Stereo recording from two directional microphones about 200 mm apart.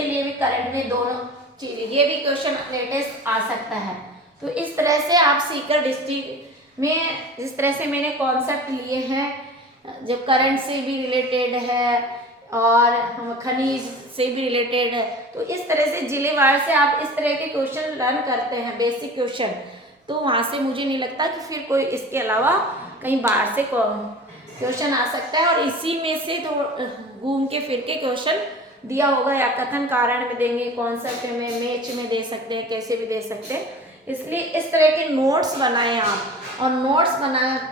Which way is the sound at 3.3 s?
10° right (ahead or behind).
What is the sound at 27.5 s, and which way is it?
A woman's voice, 30° right (ahead or behind).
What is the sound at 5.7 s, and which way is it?
A woman's voice, 30° right (ahead or behind).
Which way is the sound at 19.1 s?
25° right (ahead or behind).